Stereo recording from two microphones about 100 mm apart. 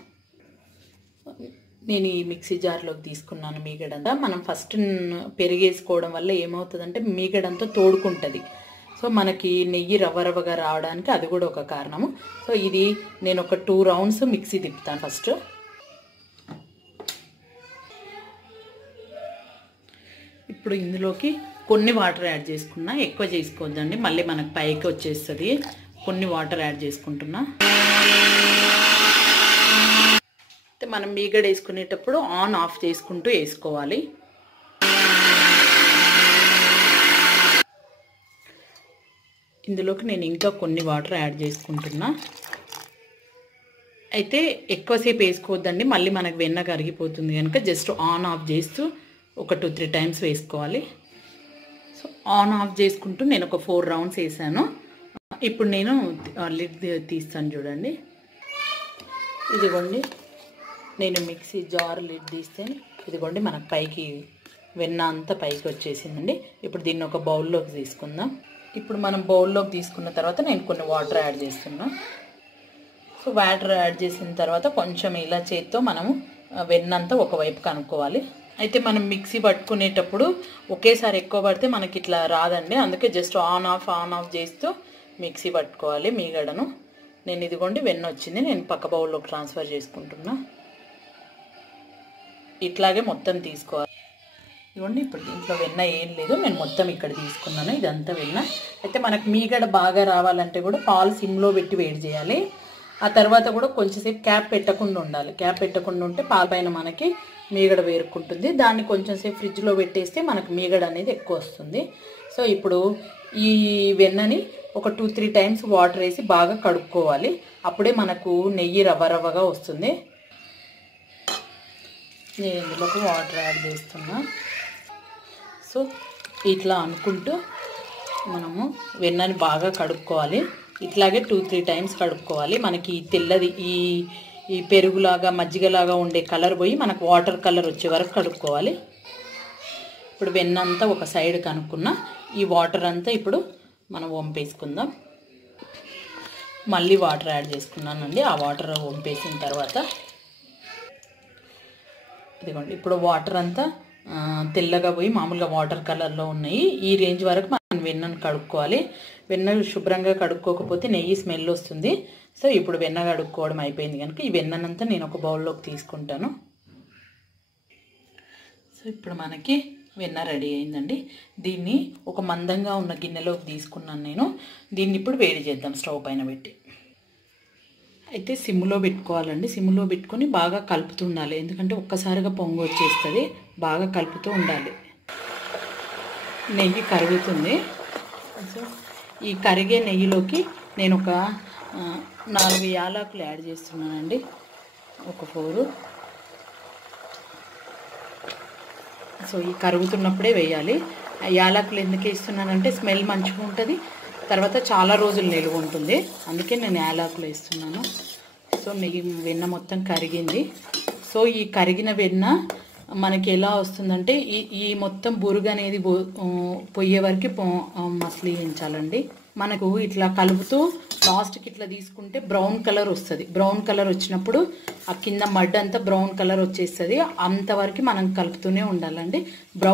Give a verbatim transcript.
నేను ఈ మిక్సీ జార్లోకి తీసుకున్నాను మీగడంతా. మనం ఫస్ట్ పెరిగేసుకోవడం వల్ల ఏమవుతుందంటే మీగడంతా తోడుకుంటుంది. సో మనకి నెయ్యి రవ్వ రవ్వగా రావడానికి అది కూడా ఒక కారణము. సో ఇది నేను ఒక టూ రౌండ్స్ మిక్సీ తిప్పుతాను ఫస్ట్. ఇప్పుడు ఇందులోకి కొన్ని వాటర్ యాడ్ చేసుకున్నా, ఎక్కువ చేసుకోవద్దండి, మళ్ళీ మనకు పైకి వచ్చేస్తుంది. కొన్ని వాటర్ యాడ్ చేసుకుంటున్నా. మనం మీగడ వేసుకునేటప్పుడు ఆన్ ఆఫ్ చేసుకుంటూ వేసుకోవాలి. ఇందులోకి నేను ఇంకా కొన్ని వాటర్ యాడ్ చేసుకుంటున్నా. అయితే ఎక్కువసేపు వేసుకోవద్దండి, మళ్ళీ మనకు వెన్న కరిగిపోతుంది కనుక జస్ట్ ఆన్ ఆఫ్ చేస్తూ ఒక టూ త్రీ టైమ్స్ వేసుకోవాలి. సో ఆన్ ఆఫ్ చేసుకుంటూ నేను ఒక ఫోర్ రౌండ్స్ వేసాను. ఇప్పుడు నేను లిడ్ తీస్తాను చూడండి. ఇదిగోండి, నేను మిక్సీ జార్ లిడ్ తీస్తే ఇదిగోండి మనకు పైకి వెన్న అంతా పైకి వచ్చేసిందండి. ఇప్పుడు దీన్ని ఒక బౌల్లోకి తీసుకుందాం. ఇప్పుడు మనం బౌల్లోకి తీసుకున్న తర్వాత నేను కొన్ని వాటర్ యాడ్ చేస్తున్నా. సో వాటర్ యాడ్ చేసిన తర్వాత కొంచెం ఇలా చేత్తో మనము వెన్నంతా ఒకవైపు కనుక్కోవాలి. అయితే మనం మిక్సీ పట్టుకునేటప్పుడు ఒకేసారి ఎక్కువ పడితే మనకి ఇట్లా రాదండి, అందుకే just on off on off చేస్తూ మిక్సీ పట్టుకోవాలి మీగడను. నేను ఇదిగోండి వెన్న వచ్చింది, నేను పక్క బౌల్లోకి ట్రాన్స్ఫర్ చేసుకుంటున్నా. ఇట్లాగే మొత్తం తీసుకోవాలి. ఇదిగోండి ఇప్పుడు దీంట్లో వెన్న ఏం లేదు, నేను మొత్తం ఇక్కడ తీసుకున్నాను, ఇదంతా వెన్న. అయితే మనకు మీగడ బాగా రావాలంటే కూడా పాలు సిమ్లో పెట్టి వేడి చేయాలి. ఆ తర్వాత కూడా కొంచెంసేపు క్యాప్ పెట్టకుండా ఉండాలి. క్యాప్ పెట్టకుండా ఉంటే పాల పైన మనకి మీగడ వేరుకుంటుంది. దాన్ని కొంచెంసేపు ఫ్రిడ్జ్లో పెట్టేస్తే మనకు మీగడ అనేది ఎక్కువ వస్తుంది. సో ఇప్పుడు ఈ వెన్నని ఒక టూ త్రీ టైమ్స్ వాటర్ వేసి బాగా కడుక్కోవాలి. అప్పుడే మనకు నెయ్యి రవ్వ రవ్వగా వస్తుంది. నేను ఇందులోకి వాటర్ యాడ్ చేస్తున్నా. సో ఇట్లా అనుకుంటూ మనము వెన్నని బాగా కడుక్కోవాలి. ఇట్లాగే టూ త్రీ టైమ్స్ కడుక్కోవాలి. మనకి తెల్లది ఈ ఈ పెరుగులాగా మజ్జిగలాగా ఉండే కలర్ పోయి మనకు వాటర్ కలర్ వచ్చే వరకు కడుక్కోవాలి. ఇప్పుడు వెన్న అంతా ఒక సైడ్ కనుక్కున్న ఈ వాటర్ అంతా ఇప్పుడు మనం వంపేసుకుందాం. మళ్ళీ వాటర్ యాడ్ చేసుకున్నానండి. ఆ వాటర్ వంపేసిన తర్వాత ఇదిగోండి ఇప్పుడు వాటర్ అంతా తెల్లగా పోయి మామూలుగా వాటర్ కలర్లో ఉన్నాయి. ఈ రేంజ్ వరకు మనం వెన్నను కడుక్కోవాలి. వెన్న శుభ్రంగా కడుక్కోకపోతే నెయ్యి స్మెల్ వస్తుంది. సో ఇప్పుడు వెన్న కడుక్కోవడం అయిపోయింది కనుక ఈ వెన్ననంతా నేను ఒక బౌల్లోకి తీసుకుంటాను. సో ఇప్పుడు మనకి వెన్న రెడీ అయిందండి. దీన్ని ఒక మందంగా ఉన్న గిన్నెలోకి తీసుకున్నాను నేను. దీన్ని ఇప్పుడు వేడి చేద్దాం స్టవ్ పైన పెట్టి. అయితే సిమ్లో పెట్టుకోవాలండి. సిమ్లో పెట్టుకొని బాగా కలుపుతూ ఉండాలి, ఎందుకంటే ఒక్కసారిగా పొంగు వచ్చేస్తుంది. బాగా కలుపుతూ ఉండాలి. నెయ్యి కరుగుతుంది. సో ఈ కరిగే నెయ్యిలోకి నేను ఒక నాలుగు యాలకులు యాడ్ చేస్తున్నానండి. ఒక ఫోరు. సో ఈ కరుగుతున్నప్పుడే వేయాలి. యాలకులు ఎందుకు వేస్తున్నానంటే స్మెల్ మంచిగా ఉంటుంది, తర్వాత చాలా రోజులు నిలువ ఉంటుంది, అందుకే నేను యాలకులు వేస్తున్నాను. సో నెయ్యి వెన్న మొత్తం కరిగింది. సో ఈ కరిగిన వెన్న మనకి ఎలా వస్తుందంటే ఈ ఈ మొత్తం బురుగు అనేది పొయ్యే వరకు మసలించాలండి. మనకు ఇట్లా కలుపుతూ లాస్ట్కి ఇట్లా తీసుకుంటే బ్రౌన్ కలర్ వస్తుంది. బ్రౌన్ కలర్ వచ్చినప్పుడు ఆ కింద మడ్ అంతా బ్రౌన్ కలర్ వచ్చేస్తుంది. అంతవరకు మనం కలుపుతూనే ఉండాలండి. బ్రౌన్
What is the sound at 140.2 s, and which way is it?
Speech, 5° left (ahead or behind).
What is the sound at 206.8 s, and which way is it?
Cutlery, 25° left (ahead or behind).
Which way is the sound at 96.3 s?
40° left (ahead or behind).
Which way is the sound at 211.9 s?
45° left (ahead or behind).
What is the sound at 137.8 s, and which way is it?
Speech, 10° left (ahead or behind).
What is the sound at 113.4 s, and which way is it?
Speech, 20° left (ahead or behind).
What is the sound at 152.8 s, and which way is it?
Speech, 30° left (ahead or behind).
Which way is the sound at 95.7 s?
25° left (ahead or behind).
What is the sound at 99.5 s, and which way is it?
A woman's voice, 35° left (ahead or behind).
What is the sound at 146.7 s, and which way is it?
Speech, 5° left (ahead or behind).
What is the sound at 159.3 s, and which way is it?
Speech, 20° left (ahead or behind).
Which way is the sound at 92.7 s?
15° left (ahead or behind).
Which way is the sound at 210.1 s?
15° left (ahead or behind).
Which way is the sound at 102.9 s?
50° left (ahead or behind).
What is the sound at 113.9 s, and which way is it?
A woman's voice, 35° left (ahead or behind).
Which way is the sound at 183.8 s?
10° left (ahead or behind).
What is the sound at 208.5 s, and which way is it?
Speech, 20° left (ahead or behind).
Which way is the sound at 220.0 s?
35° left (ahead or behind).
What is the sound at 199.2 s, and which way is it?
Speech, 15° left (ahead or behind).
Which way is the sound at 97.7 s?
20° left (ahead or behind).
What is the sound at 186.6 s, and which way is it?
Speech, 20° left (ahead or behind).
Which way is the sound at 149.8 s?
5° left (ahead or behind).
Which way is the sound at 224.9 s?
40° left (ahead or behind).